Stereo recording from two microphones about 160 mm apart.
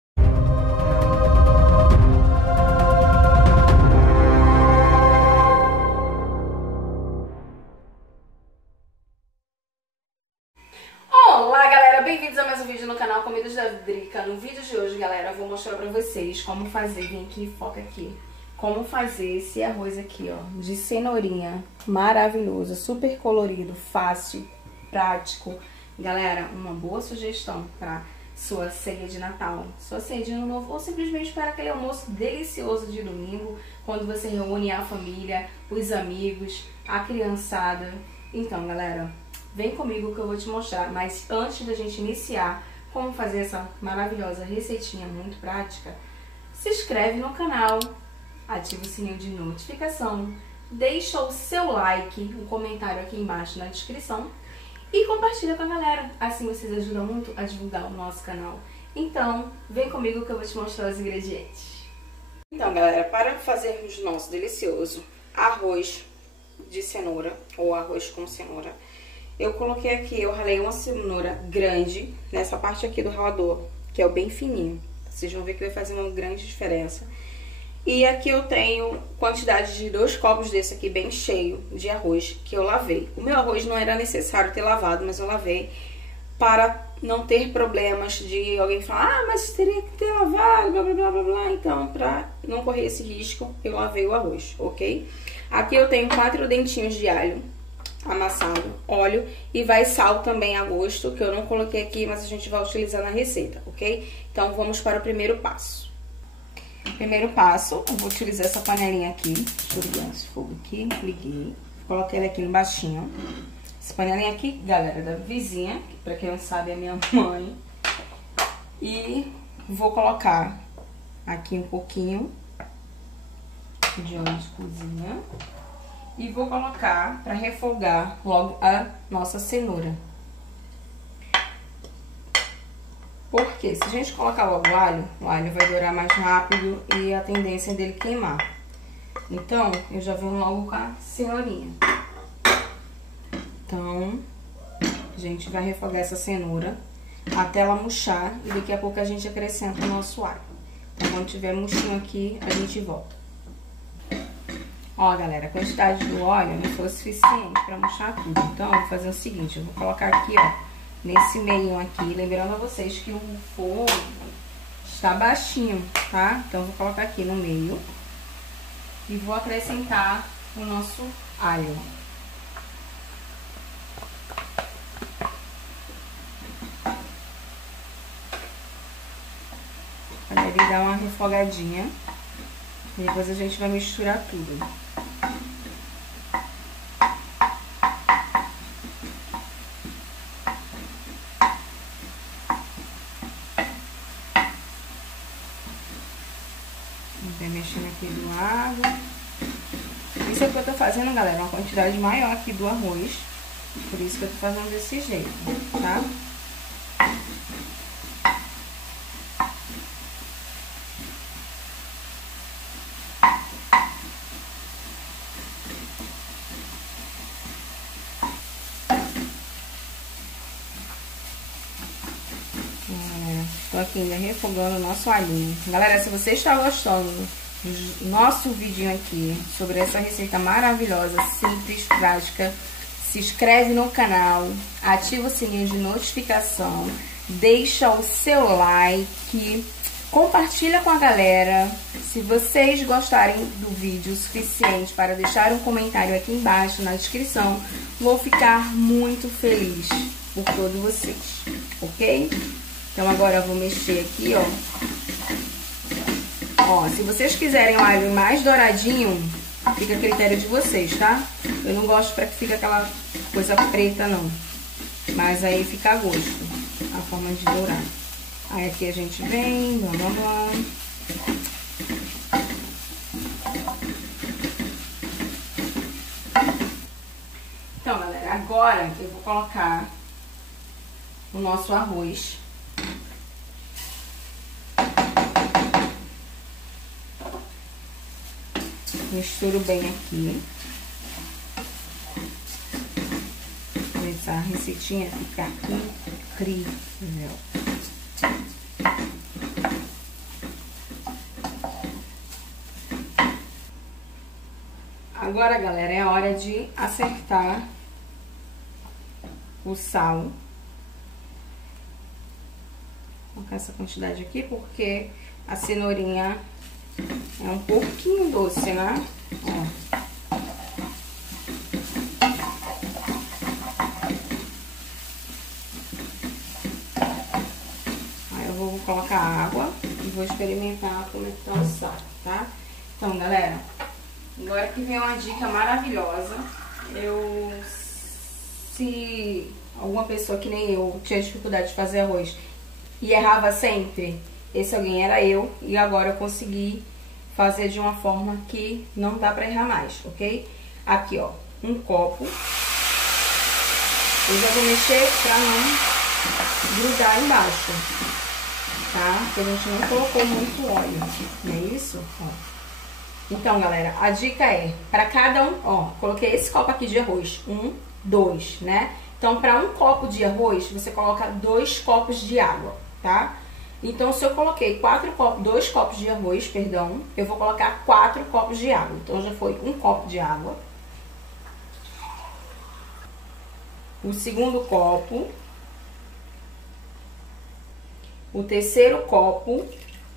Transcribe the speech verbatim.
Bem-vindos a mais um vídeo no canal Comidas da Drica. No vídeo de hoje, galera, eu vou mostrar pra vocês como fazer, vem aqui, foca aqui, como fazer esse arroz aqui, ó, de cenourinha, maravilhoso, super colorido, fácil, prático. Galera, uma boa sugestão pra sua ceia de Natal, sua ceia de Ano Novo, ou simplesmente para aquele almoço delicioso de domingo, quando você reúne a família, os amigos, a criançada. Então, galera, vem comigo que eu vou te mostrar, mas antes da gente iniciar como fazer essa maravilhosa receitinha muito prática, se inscreve no canal, ativa o sininho de notificação, deixa o seu like, um comentário aqui embaixo na descrição e compartilha com a galera, assim vocês ajudam muito a divulgar o nosso canal. Então, vem comigo que eu vou te mostrar os ingredientes. Então, galera, para fazermos o nosso delicioso arroz de cenoura ou arroz com cenoura, eu coloquei aqui, eu ralei uma cenoura grande nessa parte aqui do ralador, que é o bem fininho. Vocês vão ver que vai fazer uma grande diferença. E aqui eu tenho quantidade de dois copos desse aqui bem cheio de arroz que eu lavei. O meu arroz não era necessário ter lavado, mas eu lavei para não ter problemas de alguém falar, ah, mas teria que ter lavado, blá, blá, blá, blá, blá. Então, para não correr esse risco, eu lavei o arroz, ok? Aqui eu tenho quatro dentinhos de alho amassado, óleo e vai sal também a gosto, que eu não coloquei aqui, mas a gente vai utilizar na receita, ok? Então, vamos para o primeiro passo. Primeiro passo, eu vou utilizar essa panelinha aqui, deixa eu ligar esse fogo aqui, liguei, coloquei ela aqui no baixinho. Essa panelinha aqui, galera, da vizinha, que pra quem não sabe é minha mãe. E vou colocar aqui um pouquinho de óleo de cozinha. E vou colocar para refogar logo a nossa cenoura. Porque se a gente colocar logo o alho, o alho vai dourar mais rápido e a tendência dele queimar. Então, eu já venho logo com a cenourinha. Então, a gente vai refogar essa cenoura até ela murchar e daqui a pouco a gente acrescenta o nosso alho. Então, quando tiver murchinho aqui, a gente volta. Ó, galera, a quantidade do óleo não foi o suficiente pra murchar tudo. Então, eu vou fazer o seguinte, eu vou colocar aqui, ó, nesse meio aqui, lembrando a vocês que o fogo está baixinho, tá? Então, eu vou colocar aqui no meio e vou acrescentar o nosso alho. Para ele dar uma refogadinha. E depois a gente vai misturar tudo. Vai mexendo aqui do água. Isso é o que eu tô fazendo, galera, uma quantidade maior aqui do arroz. Por isso que eu tô fazendo desse jeito, tá? Tô aqui ainda refogando o nosso alhinho. Galera, se você está gostando do nosso vídeo aqui sobre essa receita maravilhosa, simples, prática, se inscreve no canal, ativa o sininho de notificação, deixa o seu like, compartilha com a galera. Se vocês gostarem do vídeo o suficiente para deixar um comentário aqui embaixo na descrição, vou ficar muito feliz por todos vocês, ok? Então, agora eu vou mexer aqui, ó. Ó, se vocês quiserem o alho mais douradinho, fica a critério de vocês, tá? Eu não gosto pra que fique aquela coisa preta, não. Mas aí fica a gosto, a forma de dourar. Aí aqui a gente vem, blá, blá, blá. Então, galera, agora eu vou colocar o nosso arroz. Misturo bem aqui. Essa receitinha fica incrível. Agora, galera, é a hora de acertar o sal. Vou colocar essa quantidade aqui porque a cenourinha é um pouquinho doce, né? Ó. Aí eu vou colocar água e vou experimentar como é que tá o sal, tá? Então, galera, agora que vem uma dica maravilhosa. Eu, se alguma pessoa que nem eu tinha dificuldade de fazer arroz e errava sempre, esse alguém era eu, e agora eu consegui fazer de uma forma que não dá pra errar mais, ok? Aqui, ó, um copo. Eu já vou mexer pra não grudar embaixo, tá? Porque a gente não colocou muito óleo, não é isso? Ó. Então, galera, a dica é, pra cada um, ó, coloquei esse copo aqui de arroz, um, dois, né? Então, pra um copo de arroz, você coloca dois copos de água, tá? Então, se eu coloquei quatro copos, dois copos de arroz, perdão, eu vou colocar quatro copos de água. Então, já foi um copo de água. O segundo copo. O terceiro copo.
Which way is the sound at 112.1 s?
70° left (ahead or behind).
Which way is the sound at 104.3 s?
60° left (ahead or behind).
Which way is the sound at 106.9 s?
65° left (ahead or behind).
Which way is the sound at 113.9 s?
60° left (ahead or behind).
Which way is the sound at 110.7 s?
65° left (ahead or behind).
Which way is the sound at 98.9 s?
60° left (ahead or behind).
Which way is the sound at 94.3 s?
55° left (ahead or behind).